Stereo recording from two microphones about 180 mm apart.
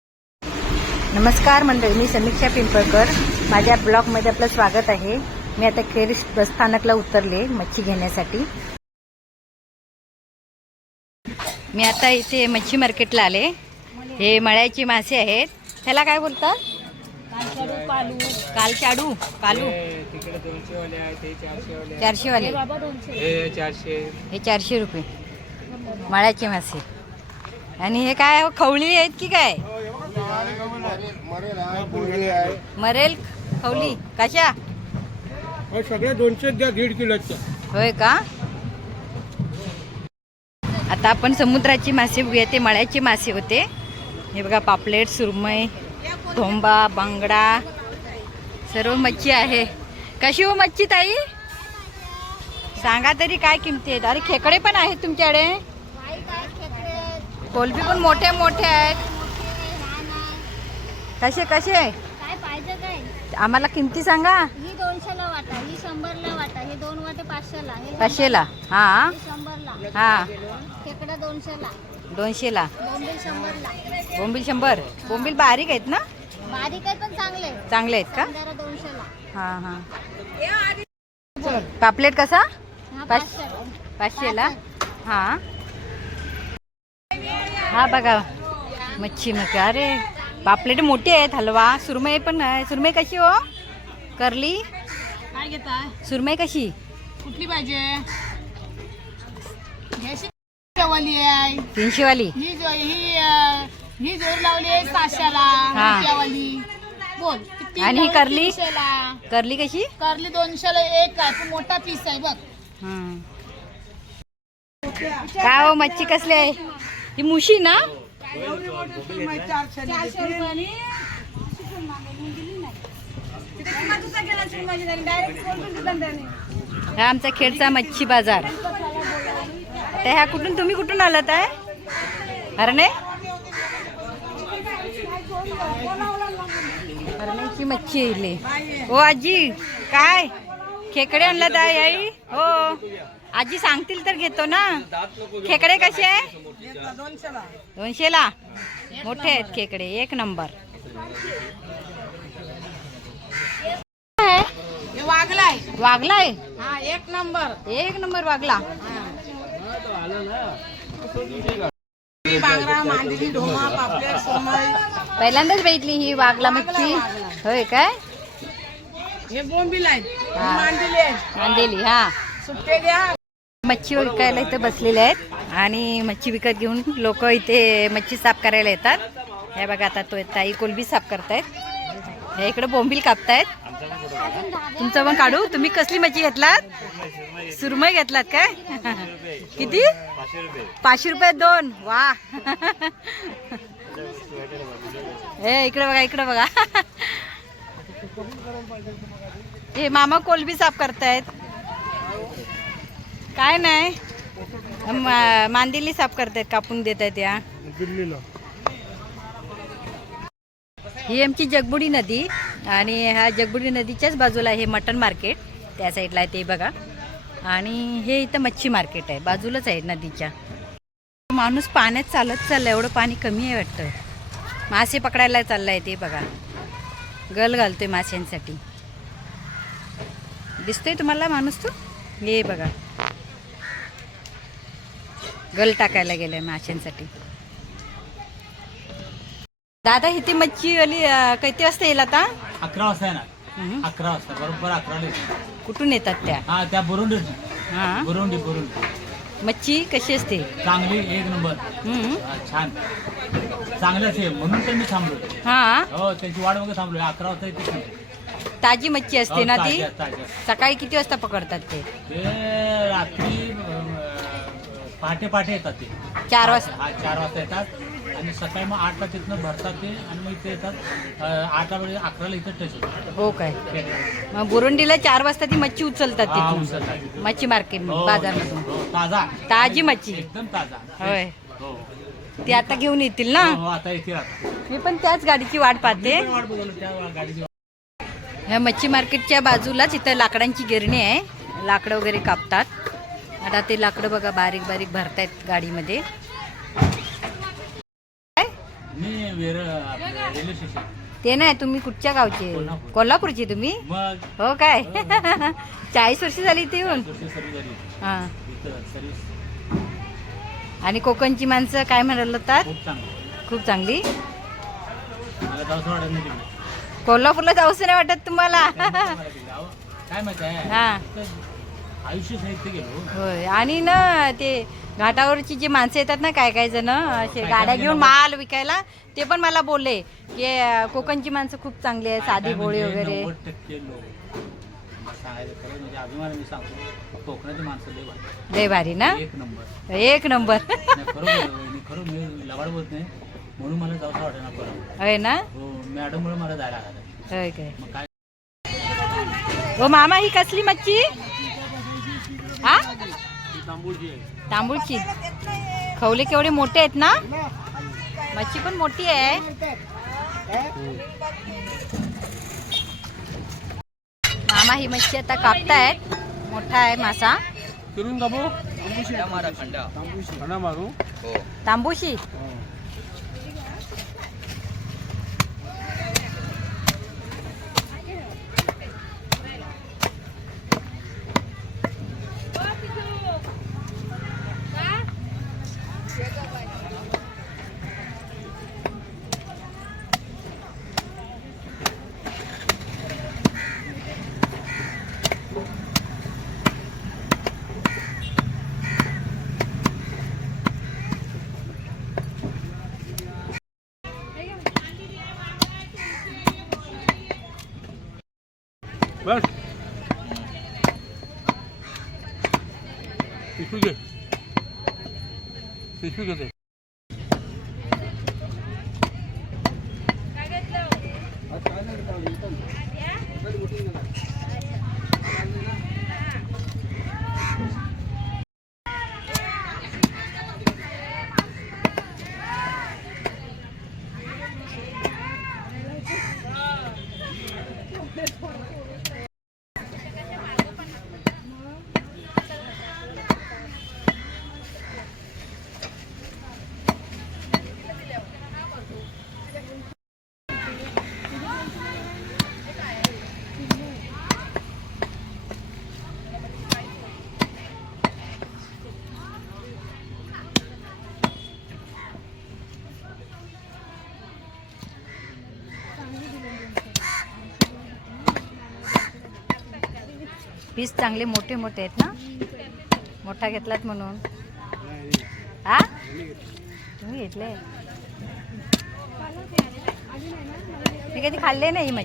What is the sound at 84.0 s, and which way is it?
A woman's voice, 5° left (ahead or behind).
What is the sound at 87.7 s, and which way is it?
A woman's voice, 5° right (ahead or behind).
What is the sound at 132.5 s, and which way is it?
Speech, 10° right (ahead or behind).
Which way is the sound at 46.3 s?
Centre (ahead or behind).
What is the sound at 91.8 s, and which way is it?
A woman's voice, 5° left (ahead or behind).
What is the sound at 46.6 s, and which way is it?
Speech, 15° right (ahead or behind).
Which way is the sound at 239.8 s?
10° left (ahead or behind).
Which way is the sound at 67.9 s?
10° right (ahead or behind).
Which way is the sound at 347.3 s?
5° left (ahead or behind).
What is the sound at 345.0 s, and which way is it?
Speech, 5° left (ahead or behind).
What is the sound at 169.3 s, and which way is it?
Speech, 65° right (ahead or behind).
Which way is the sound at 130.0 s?
10° right (ahead or behind).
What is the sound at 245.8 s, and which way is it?
Speech, 5° left (ahead or behind).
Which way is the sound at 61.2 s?
10° right (ahead or behind).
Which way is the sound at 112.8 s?
Centre (ahead or behind).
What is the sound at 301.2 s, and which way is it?
A woman's voice, 10° left (ahead or behind).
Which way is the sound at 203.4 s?
Centre (ahead or behind).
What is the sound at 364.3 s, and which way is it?
Speech, centre (ahead or behind).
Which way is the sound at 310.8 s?
5° left (ahead or behind).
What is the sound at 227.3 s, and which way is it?
Speech, 5° left (ahead or behind).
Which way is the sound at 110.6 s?
5° right (ahead or behind).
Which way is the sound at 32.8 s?
10° left (ahead or behind).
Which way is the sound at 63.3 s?
10° right (ahead or behind).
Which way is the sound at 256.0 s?
30° right (ahead or behind).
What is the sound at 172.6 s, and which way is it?
A woman's voice, 10° right (ahead or behind).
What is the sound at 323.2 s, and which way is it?
Speech, centre (ahead or behind).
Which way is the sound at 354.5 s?
5° left (ahead or behind).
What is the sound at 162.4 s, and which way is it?
Speech, 15° right (ahead or behind).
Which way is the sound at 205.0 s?
5° left (ahead or behind).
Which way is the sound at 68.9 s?
10° right (ahead or behind).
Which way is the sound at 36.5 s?
60° right (ahead or behind).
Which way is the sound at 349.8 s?
10° right (ahead or behind).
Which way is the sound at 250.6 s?
30° right (ahead or behind).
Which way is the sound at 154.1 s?
5° right (ahead or behind).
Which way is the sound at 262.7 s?
35° right (ahead or behind).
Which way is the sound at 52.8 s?
Centre (ahead or behind).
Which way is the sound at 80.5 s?
75° right (ahead or behind).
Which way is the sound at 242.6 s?
30° right (ahead or behind).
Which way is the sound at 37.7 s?
Centre (ahead or behind).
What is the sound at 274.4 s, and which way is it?
A woman's voice, 10° left (ahead or behind).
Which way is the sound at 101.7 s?
Centre (ahead or behind).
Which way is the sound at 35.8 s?
45° left (ahead or behind).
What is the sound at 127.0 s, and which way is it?
A woman's voice, centre (ahead or behind).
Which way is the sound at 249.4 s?
5° left (ahead or behind).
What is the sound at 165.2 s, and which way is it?
A woman's voice, 5° right (ahead or behind).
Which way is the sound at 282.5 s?
5° left (ahead or behind).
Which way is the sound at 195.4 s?
15° right (ahead or behind).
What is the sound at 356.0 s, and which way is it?
Speech, centre (ahead or behind).